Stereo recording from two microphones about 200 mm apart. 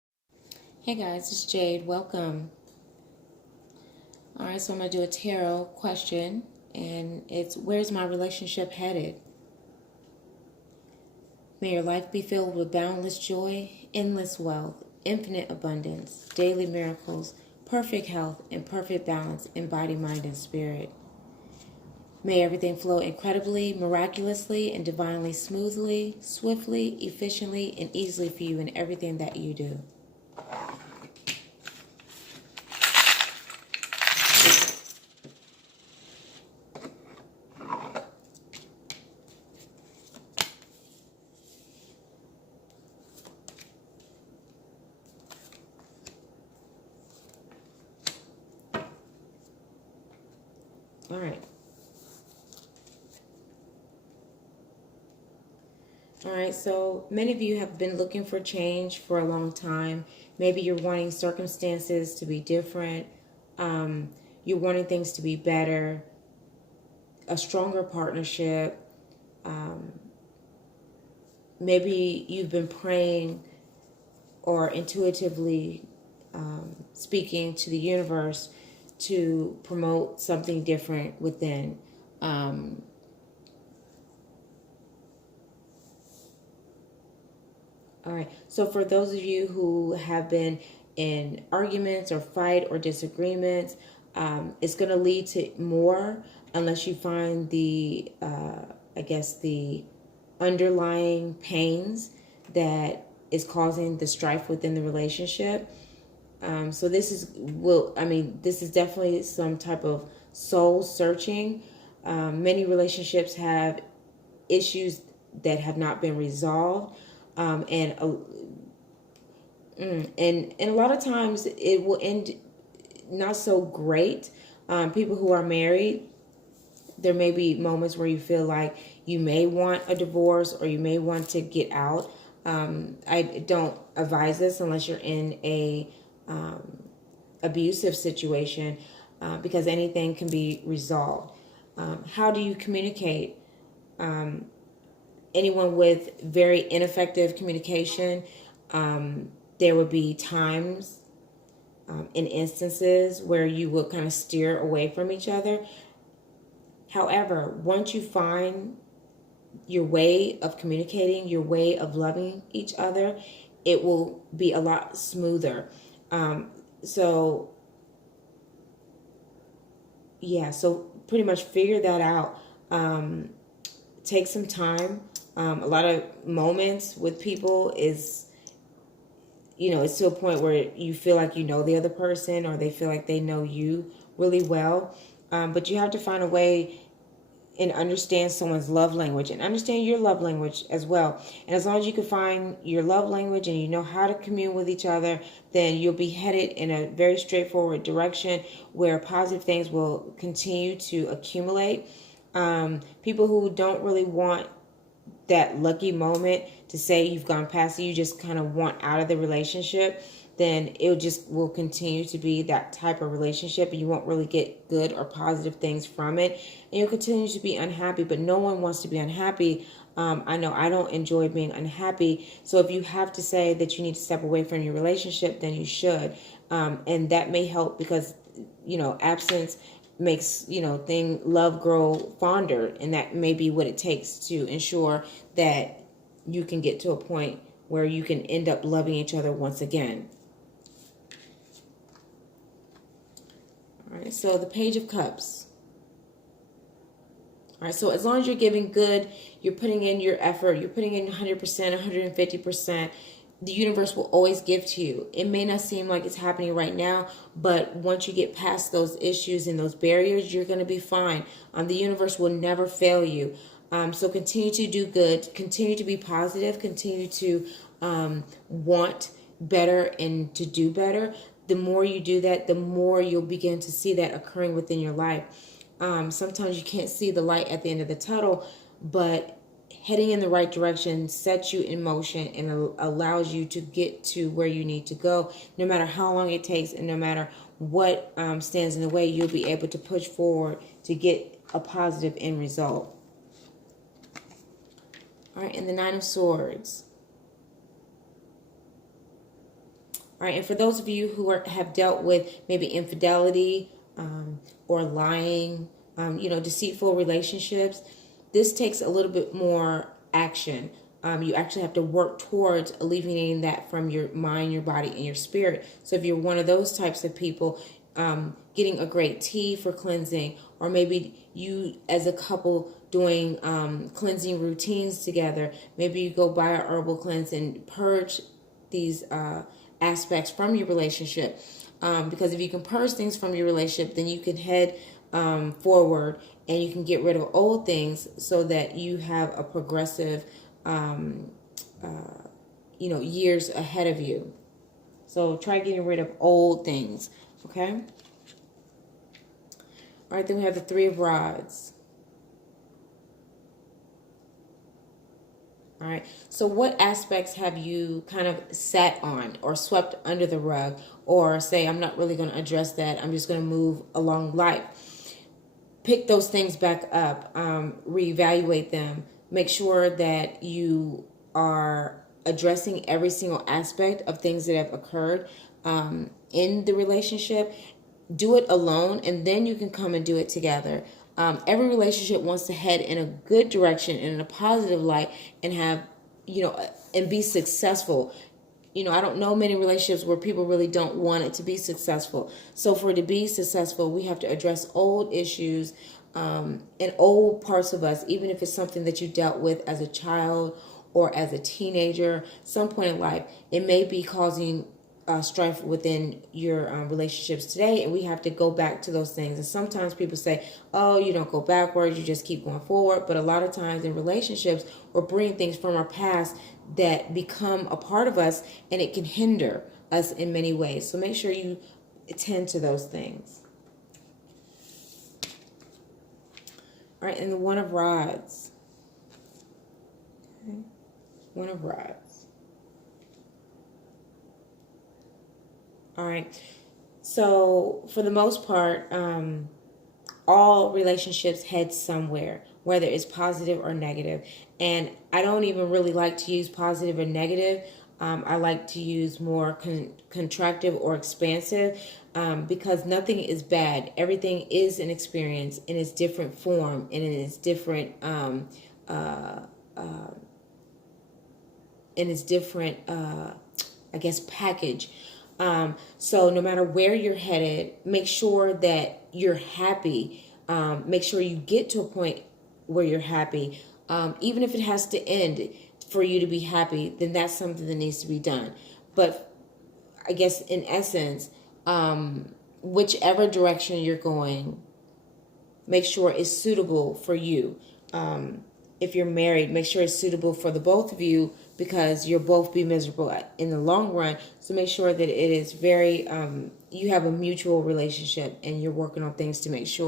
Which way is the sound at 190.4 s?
30° left (ahead or behind).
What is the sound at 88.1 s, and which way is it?
Speech, 35° left (ahead or behind).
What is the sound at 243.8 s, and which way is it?
Speech, 40° left (ahead or behind).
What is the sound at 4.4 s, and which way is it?
A woman's voice, 45° left (ahead or behind).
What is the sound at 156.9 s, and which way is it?
Speech, 35° left (ahead or behind).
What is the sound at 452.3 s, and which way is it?
Speech, 40° left (ahead or behind).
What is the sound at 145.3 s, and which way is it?
Speech, 35° left (ahead or behind).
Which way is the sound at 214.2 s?
30° left (ahead or behind).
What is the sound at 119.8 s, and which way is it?
A woman's voice, 35° left (ahead or behind).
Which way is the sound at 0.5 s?
45° left (ahead or behind).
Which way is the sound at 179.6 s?
35° left (ahead or behind).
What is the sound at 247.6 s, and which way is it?
Speech, 35° left (ahead or behind).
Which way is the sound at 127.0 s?
35° left (ahead or behind).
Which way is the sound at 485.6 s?
35° left (ahead or behind).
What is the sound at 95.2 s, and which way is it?
Speech, 35° left (ahead or behind).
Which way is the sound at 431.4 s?
40° left (ahead or behind).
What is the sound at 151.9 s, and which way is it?
Speech, 35° left (ahead or behind).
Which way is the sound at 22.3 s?
40° left (ahead or behind).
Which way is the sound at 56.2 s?
40° left (ahead or behind).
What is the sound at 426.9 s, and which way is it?
Speech, 35° left (ahead or behind).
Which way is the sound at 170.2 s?
35° left (ahead or behind).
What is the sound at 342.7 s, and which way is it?
Speech, 40° left (ahead or behind).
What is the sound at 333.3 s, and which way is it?
Speech, 45° left (ahead or behind).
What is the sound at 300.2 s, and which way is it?
Speech, 40° left (ahead or behind).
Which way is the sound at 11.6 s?
40° left (ahead or behind).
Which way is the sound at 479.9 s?
35° left (ahead or behind).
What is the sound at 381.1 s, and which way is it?
Speech, 45° left (ahead or behind).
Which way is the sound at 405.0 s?
40° left (ahead or behind).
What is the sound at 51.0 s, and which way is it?
Speech, 40° left (ahead or behind).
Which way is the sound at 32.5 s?
5° left (ahead or behind).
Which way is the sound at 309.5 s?
35° left (ahead or behind).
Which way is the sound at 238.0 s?
35° left (ahead or behind).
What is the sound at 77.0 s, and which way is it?
Speech, 35° left (ahead or behind).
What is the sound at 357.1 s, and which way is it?
A woman's voice, 40° left (ahead or behind).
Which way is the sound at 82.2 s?
45° left (ahead or behind).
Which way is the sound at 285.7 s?
40° left (ahead or behind).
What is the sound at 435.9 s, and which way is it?
Speech, 40° left (ahead or behind).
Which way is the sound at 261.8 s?
40° left (ahead or behind).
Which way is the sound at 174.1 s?
35° left (ahead or behind).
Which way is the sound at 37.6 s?
5° left (ahead or behind).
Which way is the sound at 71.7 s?
35° left (ahead or behind).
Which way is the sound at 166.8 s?
35° left (ahead or behind).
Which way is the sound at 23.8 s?
40° left (ahead or behind).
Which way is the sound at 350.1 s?
40° left (ahead or behind).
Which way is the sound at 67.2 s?
35° left (ahead or behind).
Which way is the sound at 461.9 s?
35° left (ahead or behind).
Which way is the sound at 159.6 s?
35° left (ahead or behind).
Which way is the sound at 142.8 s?
40° left (ahead or behind).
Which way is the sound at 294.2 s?
5° left (ahead or behind).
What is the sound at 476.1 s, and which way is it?
Speech, 35° left (ahead or behind).